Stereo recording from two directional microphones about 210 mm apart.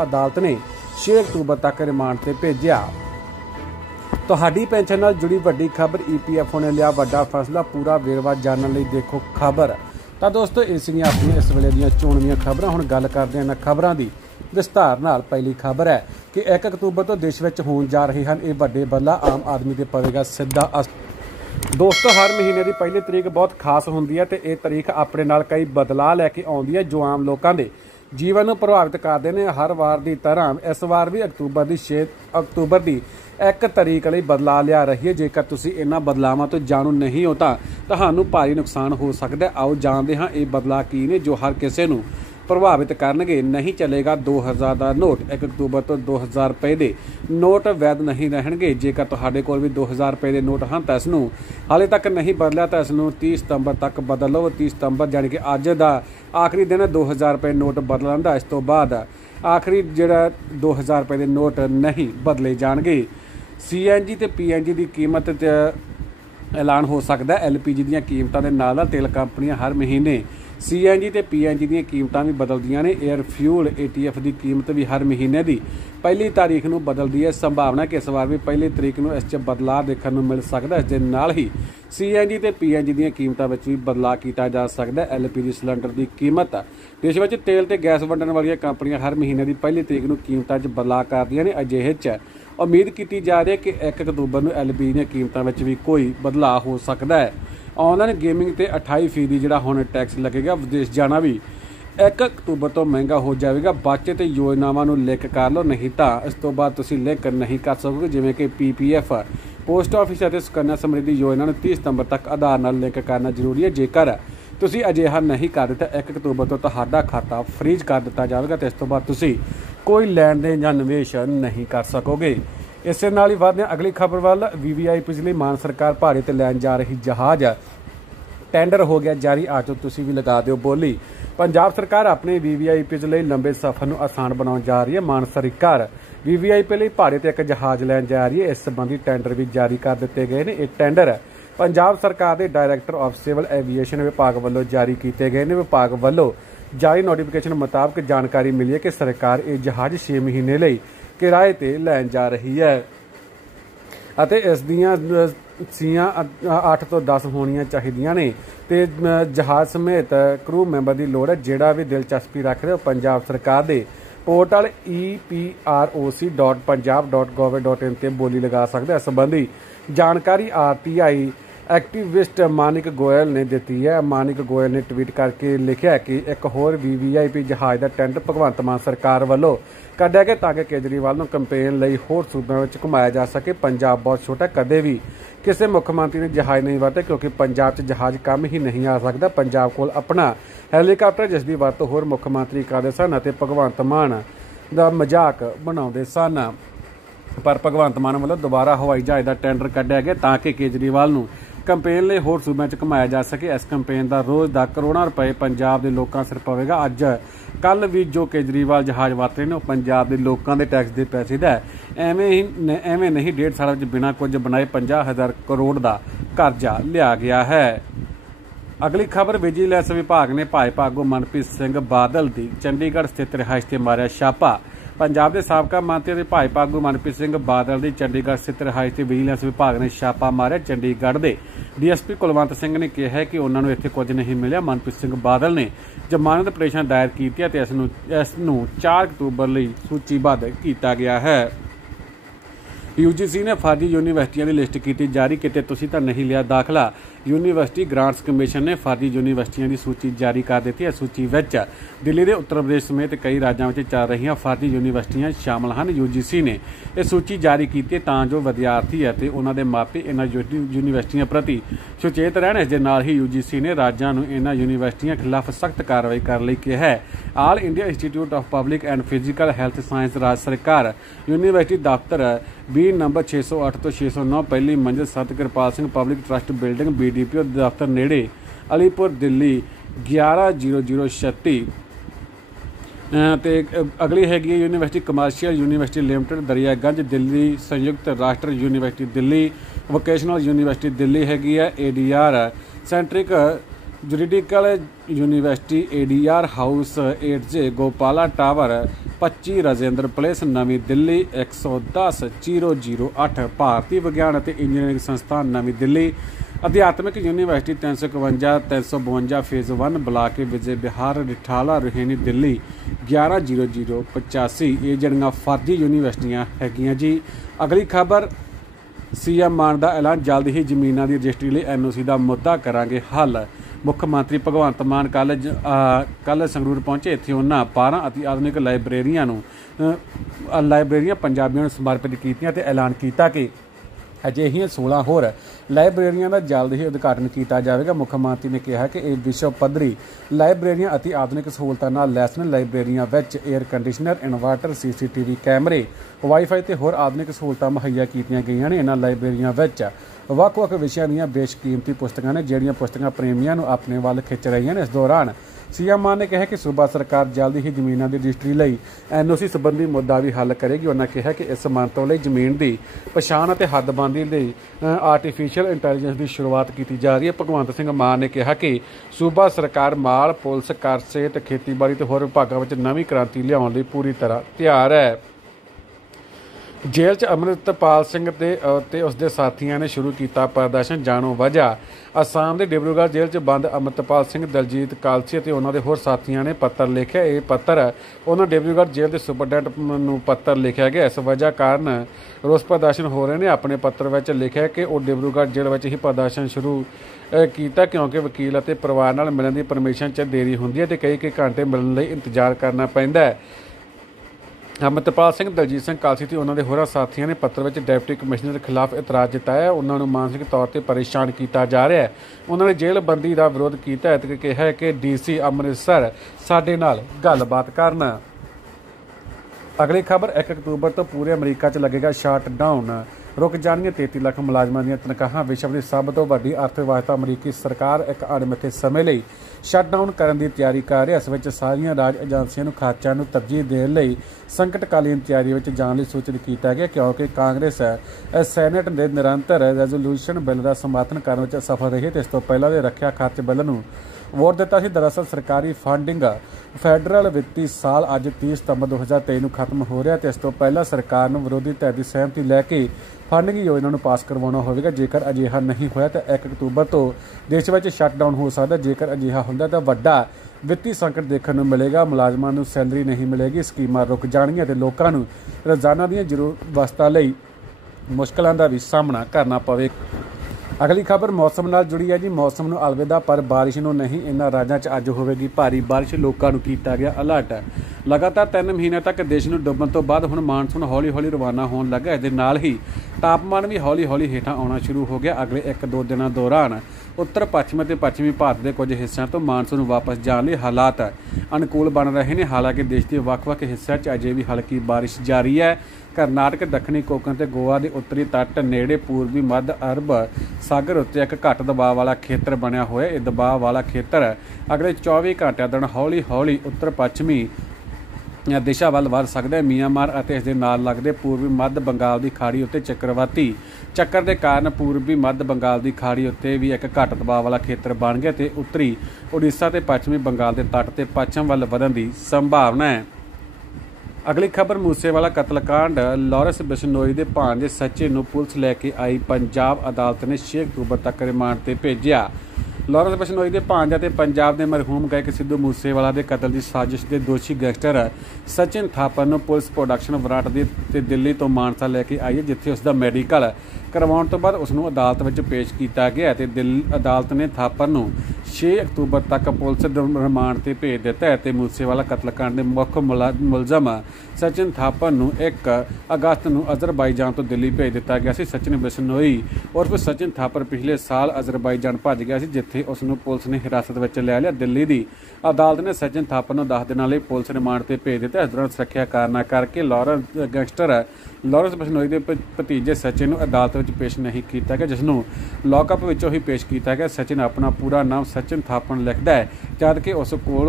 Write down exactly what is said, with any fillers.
अदालत ने छे अक्तूबर तक रिमांड ते भेजिया। तुहाडी पेंशन नाल जुड़ी वड्डी खबर, ई पी एफ ओ ने लिया वड्डा फैसला। पूरा वेरवा जानने लई देखो खबर। तो दोस्तों इस अपनी इस वेले दीयां चोणवीआं खबरां। हुण गल करदे हां खबरां दी विस्तार नाल। पहली खबर है कि एक अक्तूबर तो देश में होण जा रहे हैं ये वड्डे बदलाव। आम आदमी ते पवेगा सीधा असर। दोस्तों हर महीने की पहली तरीक बहुत खास होंदी है, तो यह तारीख अपने नाल कई बदलाव लैके आउंदी है जो आम लोगों के जीवन को प्रभावित करते हैं। हर वार की तरह इस बार भी अक्तूबर की छे अक्तूबर की एक तारीख लई बदलाव लिया रही है। जेकर तुसी इन्हां बदलावां तो जाणू नहीं हो तां तुहानूं भारी नुकसान हो सकता है। आओ जानते हाँ ये बदलाव की ने जो हर किसी नूं प्रभावित करनगे। नहीं चलेगा दो हज़ार का नोट। एक अक्तूबर तो दो हज़ार रुपए के नोट वैध नहीं रहणगे। जेकर तुहाडे कोल भी दो हज़ार रुपए के नोट हैं तो इसनूं हाले तक नहीं बदलिया तो इसनूं तीस सितंबर तक बदल लो। तीस सितंबर यानी कि अज का आखिरी दिन दो हज़ार रुपए नोट बदलन का। इस तो बाद आखिरी जिहड़ा दो हज़ार रुपए के नोट नहीं बदले जाणगे। सी एन जी ते पी एन जी की कीमत ऐलान हो सकता है। एल पी जी दीयां कीमतां दे नाल तेल कंपनियां हर महीने सी एन जी ते पी एन जी दीयां कीमतां भी बदलदियां ने। Air fuel A T F की कीमत भी हर महीने की पहली तारीख नूं बदलदी है। संभावना कि इस बार भी पहली तरीक नूं इस च बदलाव देखने को मिल सकता है। इस दे नाल ही सी एन जी ते पी एन जी दीयां कीमतां विच भी बदलाव किया जा सकता है। एल पी जी सिलेंडर की कीमत देश में तेल ते गैस वंडण वाली कंपनियां हर महीने की पहली तरीक नूं कीमतां च बदलाव करदियां ने। अजिहे च उम्मीद की जा रही है कि एक अक्तूबर नूं एल पी जी कीमतों में भी कोई बदलाव हो सकता है। ऑनलाइन गेमिंग ते अठाई फीसदी जिहड़ा हुण टैक्स लगेगा। विदेश जाना भी एक अक्तूबर तो महंगा हो जाएगा। बचत योजनावां नूं लिंक कर लो, नहीं तो इस तो बाद तुसीं लिंक नहीं कर सकोगे। जिवें कि P P F post office और सुकन्या समृद्धि योजना नूं तीस सितंबर तक आधार नाल लिंक करना जरूरी है। जेकर तुसीं अजिहा नहीं कर दिता एक अक्तूबर तो तुहाडा खाता फ्रीज कर दिता जाएगा। तो इस तो बाद तुसीं कोई लैण देण जां निवेश नहीं कर सकोगे। इस नाल ही वधदे अगली खबर वाल। वी वी आई पी ਲਈ मान सरकार भाड़े ते लैण जा रही जहाज़ टेंडर हो गया जारी। आ जाओ तुसीं भी लगा दिओ बोली। पंजाब सरकार अपने वी वी आई पी ਲਈ लंबे सफर ਨੂੰ आसान बनाउण जा रही है। मान सरकार वी वी आई पी ਲਈ भाड़े ते एक जहाज़ लैण जा रही है। इस संबंधी टेंडर भी जारी कर दिते गए हैं। ये टेंडर पंजाब सरकार के डायरैक्टर ऑफ सिविल एविएशन विभाग वालों जारी किए गए हैं। विभाग वालों जारी नोटिफिकेशन मुताबिक जानकारी मिली है कि सरकार ये जहाज़ छे महीने लिए किराए ते लैण जा रही है। ਅਤੇ ਇਸ ਦੀਆਂ ਸੀਆਂ ਅੱਠ ਤੋਂ ਦਸ ਹੋਣੀਆਂ ਚਾਹੀਦੀਆਂ ਨੇ ਤੇ ਜਹਾਜ਼ ਸਮੇਤ ਕਰੂ ਮੈਂਬਰ ਦੀ ਲੋੜ ਹੈ। ਜਿਹੜਾ ਵੀ ਦਿਲਚਸਪੀ ਰੱਖਦੇ ਹੋ ਪੰਜਾਬ ਸਰਕਾਰ ਦੇ portal E P R O C dot Punjab dot gov dot in ते बोली लगा सकते। इस संबंधी जानकारी R T I activist Manik Goyal ने दी है। मानिक गोयल ने ट्वीट करके लिखा है कि एक होर वी वी आई पी जहाज़ का टेंट भगवंत मान सरकार वालों कढ़िया गया ताकि केजरीवाल को कंपेन लई होर सूबों में घुमाया जा सके। पंजाब बहुत छोटा, कदे भी किसी मुख्यमंत्री ने जहाज़ नहीं वरते क्योंकि पंजाब च जहाज़ कम ही नहीं आ सकता। पंजाब कोल अपना हैलीकॉप्टर जिसकी वरतों होर मुख्यमंत्री करते सन ते भगवंत मान का मजाक बनाते सन, पर भगवंत मान वालों दोबारा हवाई जहाज़ का टेंडर कढ़िया गया ताकि केजरीवाल को कंपेन लिए होर सूबों में घुमाया जा सके। इस कंपेन का रोज़ का करोड़ों रुपए पंजाब के लोगों सिर पवेगा। अज कल भी जो केजरीवाल जहाज़ वरत रहे हैं पंजाब के लोगों के टैक्स के पैसे का एवें ही एवें नहीं डेढ़ साल बिना कुछ बनाए पचास हज़ार करोड़ का कर्जा लिया गया है। अगली खबर, विजिलेंस विभाग ने भाजपा आगू मनप्रीत सिंह बादल की चंडीगढ़ स्थित रिहाइश से मारिया छापा। पंजाब के साबका मंत्री और भाजपा आगू मनप्रीत सिंह बादल की चंडीगढ़ स्थित रिहाइश से विजिलेंस विभाग ने छापा मारिया। चंडीगढ़ के D S P Kulwant Singh ने कहा है कि उन्होंने इत्थे कुछ नहीं मिला। मनप्रीत सिंह बादल ने जमानत पटिशन दायर की है, इसनूं चार अक्तूबर लई सूचीबद्ध किया गया है। यू जी सी ने फर्जी यूनीवर्सिटियों की लिस्ट की जारी, किते तुसीं तां नहीं लिया दाखला। यूनीवर्सिटी ग्रांट्स कमीशन ने फर्जी यूनीवर्सिटियों की सूची जारी कर दी है। सूची विच दिल्ली के उत्तर प्रदेश समेत कई राज्यों में चल रही फर्जी यूनीवर्सिटियां शामिल हैं। यू जी सी ने यह सूची जारी की तां जो विद्यार्थी है तो उन्होंने मापे इन्हां यूनीवर्सिटियों प्रति सुचेत रहने। इस दे नाल ही यू जी सी ने राज्यों को इन्हां यूनीवर्सिटियों खिलाफ सख्त कार्रवाई करने लई कहा है। आल India institute of public and physical health science राज्य सरकार यूनीवर्सिटी दफ्तर बी नंबर छे सौ अठ तो छे सौ नौ पहली मंजिल संत कृपाल Singh public trust building B D P O दफ्तर नेड़े अलीपुर दिल्ली ग्यारह जीरो जीरो छत्ती। अगली हैगी university commercial university limited Daryaganj Delhi, संयुक्त राष्ट्र university Delhi, vocational university Delhi हैगी है। A D R centric juridical university A D R house at J Gopala tower पच्ची राजेंद्र प्लेस नवी दिल्ली। सौ दस जीरो जीरो अठ भारतीय विज्ञान और इंजीनियरिंग संस्थान नवी दिल्ली अध्यात्मिक यूनीवर्सिटी तीन सौ इकवंजा तीन सौ बवंजा फेज़ वन ब्लाक विजय बिहार रिठाला रोहिणी दिल्ली ग्यारह जीरो जीरो पचासी ये जड़ियाँ फर्जी यूनीवर्सिटियाँ हैगियां जी। अगली खबर सी एम मान का ऐलान जल्द ही जमीनों की रजिस्ट्री लिए एन ओ सी का मुद्दा करांगे हल। मुख्यमंत्री भगवंत मान कल कल संगरूर पहुंचे। इत्थे उन्हां बारह अति आधुनिक लाइब्रेरियां नूं लाइब्रेरियां पंजाबियों समर्पित कीतियां ते ऐलान किया कि अजिहियां सोलह होर लाइब्रेरियां का जल्द ही उद्घाटन किया जाएगा। मुख्यमंत्री ने कहा कि यह विश्व पद्धरी लाइब्रेरियां अति आधुनिक सहूलतां नाल लैस ने। लाइब्रेरियां विच एयर कंडीशनर इन्वर्टर सी सी टी वी कैमरे वाईफाई ते होर आधुनिक सहूलतां मुहैया कीतियां गईयां ने। इन्हां लाइब्रेरियां विच ਵੱਖ-ਵੱਖ विषयां दीयां बेशकीमती पुस्तकां ने जिहड़ियां पुस्तकां प्रेमियां नूं अपने वल खिच रहीआं ने। इस दौरान सी एम मान ने कहा कि सूबा सरकार जल्द ही जमीनों की रजिस्ट्री लई एन ओ सी संबंधी मुद्दा भी हल करेगी। उन्होंने कहा कि इस मंतों लई जमीन की पछाण और हदबंदी लई आर्टिफिशियल इंटैलीजेंस की शुरुआत की जा रही है। भगवंत सिंह मान ने कहा कि सूबा सरकार माल पुलिस कर सेहत खेतीबाड़ी ते होर विभागों में नवीं क्रांति लियाउण लई पूरी तरह तैयार है। जेल च अमृतपाल सिंह ते उसके साथियों ने शुरू किया प्रदर्शन जाणो वजह। आसाम के डिब्रूगढ़ जेल च बंद अमृतपाल सिंह दलजीत कालसी और उन्होंने होर साथियों ने पत्र लिखा। ये पत्र उन्होंने डिब्रूगढ़ जेल के सुपरडेंट नूं पत्र लिखा गया। इस वजह कारण रोस प्रदर्शन हो रहे हैं। अपने पत्र में लिखा कि वो डिब्रूगढ़ जेल में ही प्रदर्शन शुरू किया क्योंकि वकील और परिवार नाल मिलण की परमिशन च देरी होंदी है ते कई कई घंटे मिलण लई इंतजार करना पैंदा है। अमृतपाल सिंह दलजीत सिंह कालसी ते उन्होंने होर साथियों ने पत्र में डिप्टी कमिश्नर के खिलाफ इतराज़ जताया। उन्होंने मानसिक तौर पर परेशान किया जा रहा है। उन्होंने जेलबंदी का विरोध किया ते कहा है कि डी सी अमृतसर साडे नाल गलबात करन। अगली खबर एक अक्तूबर तो पूरे अमरीका च लगेगा शटडाउन रुक जानिया तेती लाख मुलाजमान दी तनख्वाहां। विश्व की सब तो वड्डी अर्थव्यवस्था अमरीकी सरकार एक अणमिथे समय लई शटडाउन करने की तैयारी कर रही है। इस विच सारियां राज एजेंसियां नूं खर्चां नूं तरजीह देण लई संकटकालीन तैयारी विच जाण लई सूचित किया गया क्योंकि कांग्रेस सैनेट दे निरंतर रेजोल्यूशन बिल का समर्थन करने विच सफल रही है। इस तों पहलां दे रखिया खर्च बिल नूं वोट दिता सी। दरअसल सरकारी फंडिंग फैडरल वित्ती साल अज तीस सितंबर दो हज़ार तेई नूं खत्म हो रहा है। इस तों पहलां सरकार नूं विरोधी धिर की सहमति लैके फंडिंग योजना नूं पास करवाउणा होवेगा। जेकर अजिहा नहीं होया तो एक अक्तूबर तो देश में शटडाउन हो सकता। जेकर अजिहा हुंदा तो वड्डा वित्ती संकट देखने को मिलेगा। मुलाजमां नूं सैलरी नहीं मिलेगी, स्कीमां रुक जाणगीआं ते लोकां नूं रोजाना दीआं जरूरत वस्तां लई मुश्किलां दा भी सामना करना पवेगा। अगली खबर मौसम नाल जुड़ी है जी। मौसम नूं अलविदा पर बारिश नूं नहीं। इन्हां राज्यां च अज होवेगी भारी बारिश। लोकां नूं कीता गया अलर्ट। लगातार तीन महीने तक देश नूं डुब्बण तो बाद हुण मानसून हौली हौली रवाना होण लगा। इस दे नाल ही तापमान भी हौली हौली हेठां आउणा शुरू हो गया। अगले एक दो दिनों दौरान उत्तर पश्चिम ते पश्चिमी भारत के कुछ हिस्सों तो मानसून वापस जाने लई हालात अनुकूल बन रहे हैं। हालांकि देश के ਵੱਖ-ਵੱਖ हिस्सों अजे भी हल्की बारिश जारी है। करनाटक दक्षिणी कोकण ते गोवा के उत्तरी तट नेड़े पूर्वी मध्य अरब सागर उत्ते एक घट दबाव वाला खेतर बनया होया। यह दबाव वाला खेतर अगले चौबीस घंटे दिन हौली हौली उत्तर पश्चिमी दिशा वाल वध सकदा है। म्यांमार और इस दे नाल लगदे पूर्वी मध्य बंगाल की खाड़ी उत्ते चक्रवाती चक्कर के कारण पूर्वी मध्य बंगाल की खाड़ी उत्ते भी एक घट दबाव वाला खेतर बन गया ते उत्तरी उड़ीसा ते पश्चिमी बंगाल के तट ते पश्चिम वाल वधण की संभावना है। अगली खबर मूसेवाला कतलकांड लॉरेंस बिश्नोई के भांजे सचिन नूं पुलिस लैके आई। पंजाब अदालत ने छे अक्तूबर तक रिमांड पर भेजिया। लॉरेंस बिश्नोई के भांजा ते पंजाब के मरहूम गायक सिद्धू मूसेवाला के कतल की साजिश के दोषी गैंगस्टर सचिन थापर नूं पुलिस प्रोडक्शन वराट दी दिल्ली तो मानसा लैके आई है जिथे उसका मैडिकल करवाउण तो बाद उसनूं अदालत में पेश किया गया। तो दिल्ली अदालत ने थापर नूं छे अक्तूबर तक पुलिस रिमांड पर भेज दिता है। तो मूसेवाला कतलकांड के मुख्य मुलजम सचिन थापर नूं एक अगस्त नूं अजरबाईजान तो दिल्ली भेज दिता गया सी। सचिन बिश्नोई उर्फ सचिन थापर पिछले साल अजरबाईजान भज गया सी जिथे उसनूं पुलिस ने हिरासत में लै लिया। दिल्ली की अदालत ने सचिन थापर नूं दस दिनों लई पुलिस रिमांड पर भेज दिता। इस दौरान सुरक्षा कारणों करके लॉरेंस गैंगस्टर लॉरेंस बिश्नोई के भतीजे सचिन नूं अदालत में पेश नहीं किया गया जिसनूं लॉकअप विचों ही पेश किया गया। सचिन अपना पूरा नाम सचिन थापर लिखदा है जबकि उस कोल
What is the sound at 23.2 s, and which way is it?
Speech, 10° right (ahead or behind).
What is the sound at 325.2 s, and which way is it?
Speech, centre (ahead or behind).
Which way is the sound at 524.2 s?
5° right (ahead or behind).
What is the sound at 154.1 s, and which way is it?
Speech, 15° right (ahead or behind).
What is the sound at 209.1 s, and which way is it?
A man's voice, 5° right (ahead or behind).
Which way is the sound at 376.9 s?
5° left (ahead or behind).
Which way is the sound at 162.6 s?
10° right (ahead or behind).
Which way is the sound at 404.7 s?
Centre (ahead or behind).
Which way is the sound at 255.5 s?
Centre (ahead or behind).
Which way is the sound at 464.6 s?
20° right (ahead or behind).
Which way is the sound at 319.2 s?
Centre (ahead or behind).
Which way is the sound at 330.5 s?
Centre (ahead or behind).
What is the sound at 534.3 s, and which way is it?
Speech, centre (ahead or behind).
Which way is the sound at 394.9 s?
Centre (ahead or behind).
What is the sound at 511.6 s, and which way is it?
Speech, centre (ahead or behind).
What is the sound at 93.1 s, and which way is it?
Speech, centre (ahead or behind).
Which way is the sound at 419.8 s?
5° right (ahead or behind).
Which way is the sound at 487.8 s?
Centre (ahead or behind).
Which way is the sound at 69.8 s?
Centre (ahead or behind).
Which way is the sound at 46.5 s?
Centre (ahead or behind).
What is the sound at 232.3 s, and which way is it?
Speech, 10° right (ahead or behind).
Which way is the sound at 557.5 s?
Centre (ahead or behind).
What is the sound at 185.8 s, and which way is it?
Speech, 10° right (ahead or behind).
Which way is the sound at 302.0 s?
Centre (ahead or behind).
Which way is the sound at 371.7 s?
Centre (ahead or behind).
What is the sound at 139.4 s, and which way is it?
Speech, 10° right (ahead or behind).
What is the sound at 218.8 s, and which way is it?
A man's voice, 10° right (ahead or behind).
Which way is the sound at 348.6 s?
15° right (ahead or behind).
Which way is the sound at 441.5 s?
20° right (ahead or behind).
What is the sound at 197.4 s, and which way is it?
A man's voice, centre (ahead or behind).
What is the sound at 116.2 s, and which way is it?
A man's voice, centre (ahead or behind).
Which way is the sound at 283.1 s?
Centre (ahead or behind).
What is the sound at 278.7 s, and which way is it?
A man's voice, centre (ahead or behind).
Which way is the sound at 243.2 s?
5° right (ahead or behind).